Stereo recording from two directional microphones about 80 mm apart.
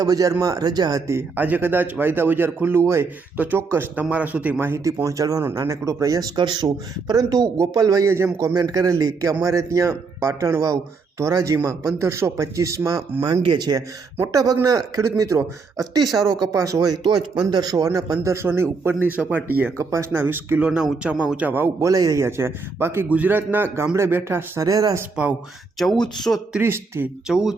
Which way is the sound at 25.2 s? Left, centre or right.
Centre.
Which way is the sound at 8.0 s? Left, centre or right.
Right.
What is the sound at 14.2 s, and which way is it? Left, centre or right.
Speech, right.